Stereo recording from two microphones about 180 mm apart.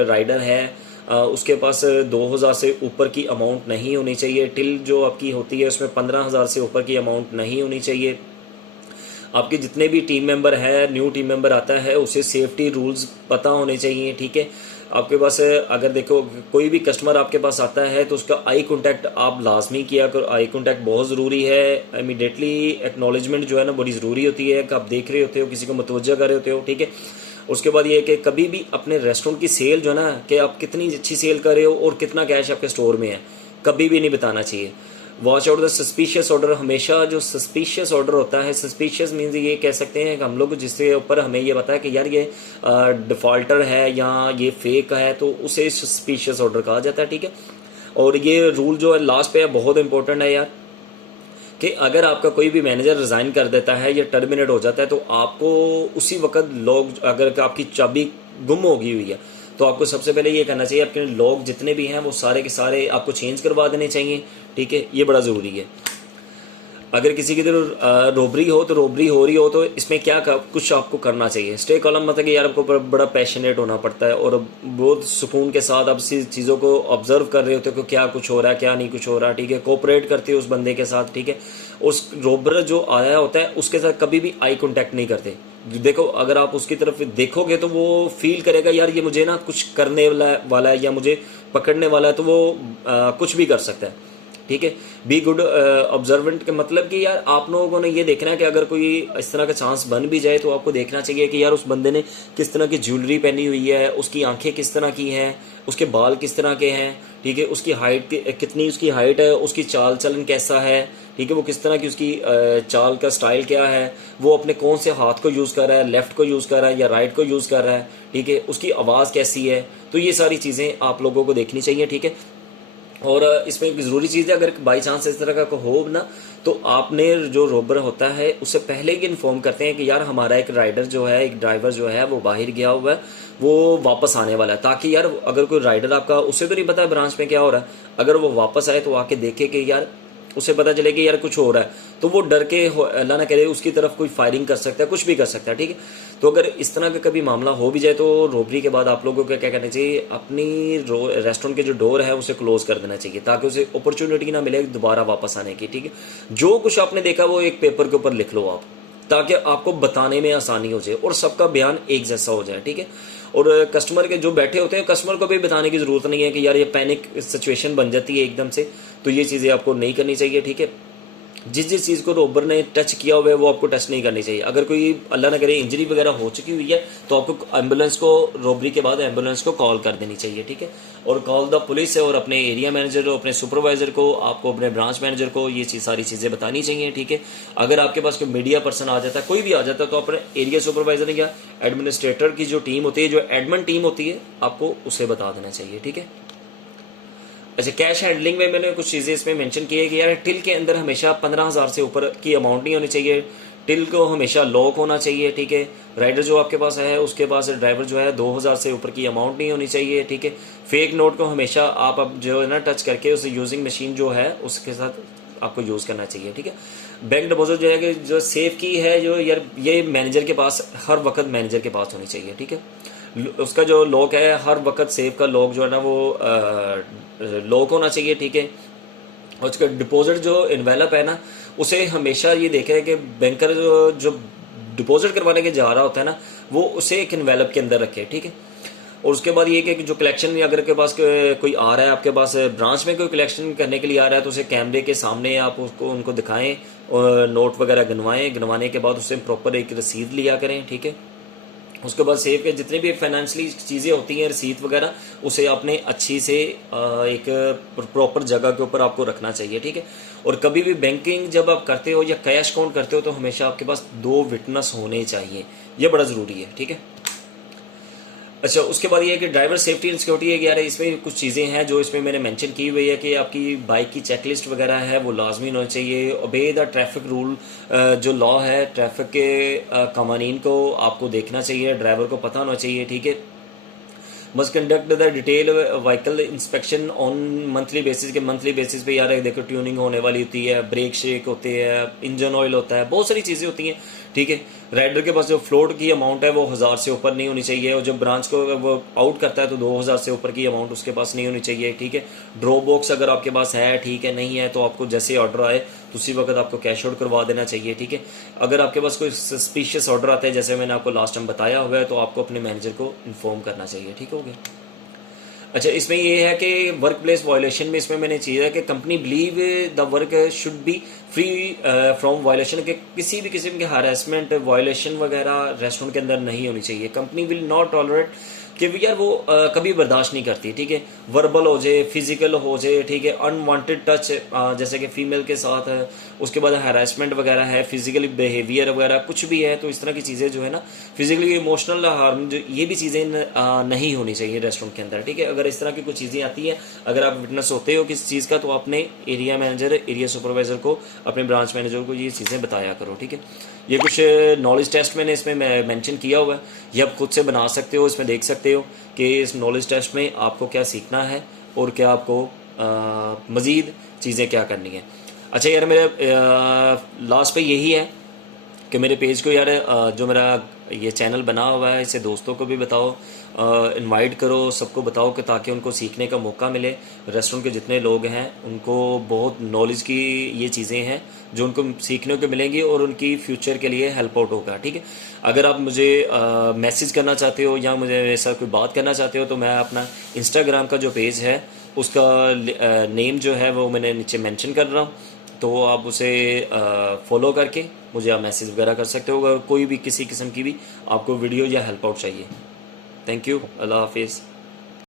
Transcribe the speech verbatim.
Rider है उसके पास दो हज़ार से ऊपर की अमाउंट नहीं होनी चाहिए। टिल जो आपकी होती है उसमें पंद्रह हज़ार से ऊपर की अमाउंट नहीं होनी चाहिए। आपके जितने भी टीम मेंबर है, न्यू टीम मेंबर आता है, उसे सेफ्टी रूल्स पता होने चाहिए, ठीक है। आपके पास अगर देखो कोई भी कस्टमर आपके पास आता है तो उसका आई कांटेक्ट आप लाजमी किया करो। आई कांटेक्ट बहुत ज़रूरी है। इमीडिएटली एक्नॉलेजमेंट जो है ना बड़ी ज़रूरी होती है कि आप देख रहे होते हो, किसी को मुतवज्जा कर रहे होते हो, ठीक है। उसके बाद ये है कि कभी भी अपने रेस्टोरेंट की सेल जो है ना कि आप कितनी अच्छी सेल कर रहे हो और कितना कैश आपके स्टोर में है, कभी भी नहीं बताना चाहिए। Watch out the suspicious order. हमेशा जो सस्पिशियस ऑर्डर होता है, सस्पिशियस मीन्स ये कह सकते हैं कि हम लोग जिसके ऊपर हमें ये पता है कि यार ये डिफॉल्टर है या ये फेक है, तो उसे सस्पिशियस ऑर्डर कहा जाता है, ठीक है। और ये रूल जो है लास्ट पे है, बहुत इंपॉर्टेंट है यार, कि अगर आपका कोई भी मैनेजर रिज़ाइन कर देता है या टर्मिनेट हो जाता है तो आपको उसी वक्त लॉग, अगर आपकी चाबी गुम हो गई हुई है तो आपको सबसे पहले ये करना चाहिए, आपके लॉग जितने भी हैं वो सारे के सारे आपको चेंज करवा देने चाहिए, ठीक है। ये बड़ा ज़रूरी है। अगर किसी की तरफ रोबरी हो तो रोबरी हो रही हो तो इसमें क्या कुछ आपको करना चाहिए। स्टे कॉलम मतलब कि यार आपको बड़ा पैशनेट होना पड़ता है और बहुत सुकून के साथ आप इसी चीज़ों को ऑब्जर्व कर रहे होते हो कि क्या कुछ हो रहा है, क्या नहीं कुछ हो रहा, ठीक है। कोऑपरेट करते हो उस बंदे के साथ, ठीक है। उस रोबर जो आया होता है उसके साथ कभी भी आई कॉन्टैक्ट नहीं करते। देखो अगर आप उसकी तरफ देखोगे तो वो फील करेगा यार ये मुझे ना कुछ करने वाला वाला है या मुझे पकड़ने वाला है, तो वो आ, कुछ भी कर सकता है, ठीक है। बी गुड ऑब्जर्वेंट का मतलब कि यार आप लोगों ने ये देखना है कि अगर कोई इस तरह का चांस बन भी जाए तो आपको देखना चाहिए कि यार उस बंदे ने किस तरह की ज्वेलरी पहनी हुई है, उसकी आंखें किस तरह की हैं, उसके बाल किस तरह के हैं, ठीक है। उसकी हाइट कितनी उसकी हाइट है, उसकी चाल चलन कैसा है, ठीक है। वो किस तरह की उसकी चाल का स्टाइल क्या है, वो अपने कौन से हाथ को यूज़ कर रहा है, लेफ्ट को यूज़ कर रहा है या राइट को यूज़ कर रहा है, ठीक है। उसकी आवाज़ कैसी है, तो ये सारी चीज़ें आप लोगों को देखनी चाहिए, ठीक है। और इसमें एक ज़रूरी चीज़ है, अगर बाई चांस इस तरह का हो ना तो आपने जो रोबर होता है उससे पहले ही इन्फॉर्म करते हैं कि यार हमारा एक राइडर जो है, एक ड्राइवर जो है वो बाहर गया हुआ है, वो वापस आने वाला है, ताकि यार अगर कोई राइडर आपका, उसे तो नहीं पता है ब्रांच में क्या हो रहा है, अगर वो वापस आए तो आके देखे कि यार उसे पता चले कि यार कुछ हो रहा है, तो वो डर के अल्लाह ना करे उसकी तरफ कोई फायरिंग कर सकता है, कुछ भी कर सकता है, ठीक है। तो अगर इस तरह का कभी मामला हो भी जाए तो रोबरी के बाद आप लोगों को क्या करना चाहिए, अपनी रेस्टोरेंट के जो डोर है उसे क्लोज कर देना चाहिए ताकि उसे अपॉर्चुनिटी ना मिले दोबारा वापस आने की, ठीक है। जो कुछ आपने देखा वो एक पेपर के ऊपर लिख लो आप, ताकि आपको बताने में आसानी हो जाए और सबका बयान एक जैसा हो जाए, ठीक है। और कस्टमर के जो बैठे होते हैं, कस्टमर को भी बताने की जरूरत नहीं है कि यार ये पैनिक सिचुएशन बन जाती है एकदम से, तो ये चीज़ें आपको नहीं करनी चाहिए, ठीक है। जिस जिस चीज़ को रोबर ने टच किया हुआ है वो आपको टच नहीं करनी चाहिए। अगर कोई अल्लाह ना करे इंजरी वगैरह हो चुकी हुई है तो आपको एम्बुलेंस को, रोबरी के बाद एम्बुलेंस को कॉल कर देनी चाहिए, ठीक है। और कॉल द पुलिस है और अपने एरिया मैनेजर को, अपने सुपरवाइजर को, आपको अपने ब्रांच मैनेजर को ये चीज़ सारी चीज़ें बतानी चाहिए, ठीक है। अगर आपके पास कोई मीडिया पर्सन आ जाता है, कोई भी आ जाता है, तो अपने एरिया सुपरवाइजर या एडमिनिस्ट्रेटर की जो टीम होती है, जो एडमिन टीम होती है, आपको उसे बता देना चाहिए, ठीक है। अच्छा, कैश हैंडलिंग में मैंने कुछ चीज़ें इसमें मेंशन की है कि यार टिल के अंदर हमेशा पंद्रह हज़ार से ऊपर की अमाउंट नहीं होनी चाहिए। टिल को हमेशा लॉक होना चाहिए, ठीक है। राइडर जो आपके पास है उसके पास ड्राइवर जो है दो हज़ार से ऊपर की अमाउंट नहीं होनी चाहिए, ठीक है। फेक नोट को हमेशा आप अब जो है ना टच करके उस यूजिंग मशीन जो है उसके साथ आपको यूज़ करना चाहिए, ठीक है। बैंक डिपॉजिट जो है कि जो सेफ की है जो यार ये मैनेजर के पास हर वक्त मैनेजर के पास होनी चाहिए, ठीक है। उसका जो लॉक है हर वक्त सेफ का लॉक जो है ना वो लॉक होना चाहिए, ठीक है। और उसका डिपॉजिट जो इन्वेलप है ना उसे हमेशा ये देखें कि बैंकर जो जो डिपॉजिट करवाने के जा रहा होता है ना वो उसे एक इन्वेलप के अंदर रखे, ठीक है। और उसके बाद ये कि जो कलेक्शन अगर के पास कोई आ रहा है, आपके पास ब्रांच में कोई कलेक्शन करने के लिए आ रहा है तो उसे कैमरे के सामने आप उसको उनको दिखाएं और नोट वगैरह गिनवाएं। गिनवाने के बाद उससे प्रॉपर एक रसीद लिया करें, ठीक है। उसके बाद सेफ के जितनी भी फाइनेंशियली चीज़ें होती हैं रसीद वगैरह उसे आपने अच्छी से एक प्रॉपर जगह के ऊपर आपको रखना चाहिए, ठीक है। और कभी भी बैंकिंग जब आप करते हो या कैश काउंट करते हो तो हमेशा आपके पास दो विटनेस होने चाहिए, ये बड़ा ज़रूरी है, ठीक है। अच्छा, उसके बाद ये है कि ड्राइवर सेफ्टी एंड सिक्योरिटी है यार, इसमें कुछ चीज़ें हैं जो इसमें मैंने मेंशन की हुई है कि आपकी बाइक की चेकलिस्ट वगैरह है वो लाजमी होना चाहिए। ओबे द ट्रैफिक रूल, जो लॉ है ट्रैफिक के कवानीन को आपको देखना चाहिए, ड्राइवर को पता होना चाहिए, ठीक है। Must conduct the detail vehicle inspection on monthly basis के मंथली बेसिस पे यार देखो ट्यूनिंग होने वाली होती है, ब्रेक शेक होते हैं, इंजन ऑयल होता है, बहुत सारी चीज़ें होती हैं, ठीक है। राइडर के पास जो फ्लोट की अमाउंट है वो हज़ार से ऊपर नहीं होनी चाहिए और जब ब्रांच को वो आउट करता है तो दो हज़ार से ऊपर की अमाउंट उसके पास नहीं होनी चाहिए, ठीक है। ड्रॉप बॉक्स अगर आपके पास है, ठीक है, नहीं है तो आपको जैसे ऑर्डर आए तो उसी वक्त आपको कैश आउट करवा देना चाहिए, ठीक है। अगर आपके पास कोई सस्पिशियस ऑर्डर आता है जैसे मैंने आपको लास्ट टाइम बताया हुआ है तो आपको अपने मैनेजर को इन्फॉर्म करना चाहिए, ठीक हो गया। अच्छा, इसमें ये है कि वर्क प्लेस वायलेशन में इसमें मैंने चाहिए है कि company believe the work should be free from violation, के किसी भी किस्म के हरासमेंट वायलेशन वगैरह रेस्टोरेंट के अंदर नहीं होनी चाहिए। कंपनी विल नॉट टॉलरेट कि यार वो आ, कभी बर्दाश्त नहीं करती, ठीक है। वर्बल हो जाए, फिजिकल हो जाए, ठीक है, अनवांटेड टच जैसे कि फीमेल के साथ है, उसके बाद हरासमेंट वगैरह है, फिजिकली बिहेवियर वगैरह कुछ भी है तो इस तरह की चीज़ें जो है ना फिजिकली इमोशनल हार्म जो ये भी चीज़ें नहीं होनी चाहिए रेस्टोरेंट के अंदर, ठीक है। अगर इस तरह की कुछ चीज़ें आती हैं, अगर आप विटनेस होते हो किसी चीज़ का तो अपने एरिया मैनेजर, एरिया सुपरवाइजर को, अपने ब्रांच मैनेजर को ये चीज़ें बताया करो, ठीक है। ये कुछ नॉलेज टेस्ट मैंने इसमें मेंशन किया हुआ है, ये आप खुद से बना सकते हो, इसमें देख सकते हो कि इस नॉलेज टेस्ट में आपको क्या सीखना है और क्या आपको मज़ीद चीज़ें क्या करनी है। अच्छा यार, मेरे लास्ट पे यही है कि मेरे पेज को यार आ, जो मेरा ये चैनल बना हुआ है इसे दोस्तों को भी बताओ, इनवाइट करो, सबको बताओ कि ताकि उनको सीखने का मौका मिले। रेस्टोरेंट के जितने लोग हैं उनको बहुत नॉलेज की ये चीज़ें हैं जो उनको सीखने को मिलेंगी और उनकी फ्यूचर के लिए हेल्प आउट होगा, ठीक है। अगर आप मुझे मैसेज करना चाहते हो या मुझे ऐसा कोई बात करना चाहते हो तो मैं अपना इंस्टाग्राम का जो पेज है उसका आ, नेम जो है वो मैंने नीचे मेंशन कर रहा हूँ, तो आप उसे फॉलो करके मुझे आप मैसेज वगैरह कर सकते हो अगर कोई भी किसी किस्म की भी आपको वीडियो या हेल्प आउट चाहिए। थैंक यू, अल्लाह हाफिज़।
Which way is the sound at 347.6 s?
45° right (ahead or behind).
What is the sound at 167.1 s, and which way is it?
A man's voice, 45° right (ahead or behind).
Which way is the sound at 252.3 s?
50° right (ahead or behind).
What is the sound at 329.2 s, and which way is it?
A man's voice, 50° right (ahead or behind).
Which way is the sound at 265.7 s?
40° right (ahead or behind).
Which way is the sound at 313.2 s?
60° right (ahead or behind).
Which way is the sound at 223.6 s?
50° right (ahead or behind).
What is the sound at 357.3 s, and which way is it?
Speech, 50° right (ahead or behind).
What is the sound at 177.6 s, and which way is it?
Speech, 30° right (ahead or behind).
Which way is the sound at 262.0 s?
50° right (ahead or behind).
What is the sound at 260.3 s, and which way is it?
Speech, 45° right (ahead or behind).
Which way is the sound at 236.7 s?
50° right (ahead or behind).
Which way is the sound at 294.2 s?
50° right (ahead or behind).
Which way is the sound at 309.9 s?
50° right (ahead or behind).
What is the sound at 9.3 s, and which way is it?
Speech, 50° right (ahead or behind).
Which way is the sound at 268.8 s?
50° right (ahead or behind).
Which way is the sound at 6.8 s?
50° right (ahead or behind).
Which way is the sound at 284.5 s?
50° right (ahead or behind).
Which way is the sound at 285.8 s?
50° right (ahead or behind).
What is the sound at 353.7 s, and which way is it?
Speech, 50° right (ahead or behind).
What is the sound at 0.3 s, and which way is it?
Speech, 45° right (ahead or behind).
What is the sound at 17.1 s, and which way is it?
Speech, 50° right (ahead or behind).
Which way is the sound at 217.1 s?
50° right (ahead or behind).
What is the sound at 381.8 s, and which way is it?
Speech, 50° right (ahead or behind).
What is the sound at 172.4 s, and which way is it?
A man's voice, 50° right (ahead or behind).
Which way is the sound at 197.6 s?
50° right (ahead or behind).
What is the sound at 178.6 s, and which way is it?
A man's voice, 45° right (ahead or behind).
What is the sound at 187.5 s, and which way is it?
A man's voice, 45° right (ahead or behind).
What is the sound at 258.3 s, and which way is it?
Speech, 30° right (ahead or behind).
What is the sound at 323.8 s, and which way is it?
A man's voice, 45° right (ahead or behind).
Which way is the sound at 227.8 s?
45° right (ahead or behind).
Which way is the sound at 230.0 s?
50° right (ahead or behind).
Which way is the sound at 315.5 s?
55° right (ahead or behind).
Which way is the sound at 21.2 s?
45° right (ahead or behind).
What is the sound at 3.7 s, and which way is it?
Speech, 50° right (ahead or behind).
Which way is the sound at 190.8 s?
50° right (ahead or behind).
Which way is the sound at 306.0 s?
50° right (ahead or behind).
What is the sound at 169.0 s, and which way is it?
A man's voice, 50° right (ahead or behind).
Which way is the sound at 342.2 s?
45° right (ahead or behind).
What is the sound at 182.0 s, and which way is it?
A man's voice, 50° right (ahead or behind).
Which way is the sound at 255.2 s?
45° right (ahead or behind).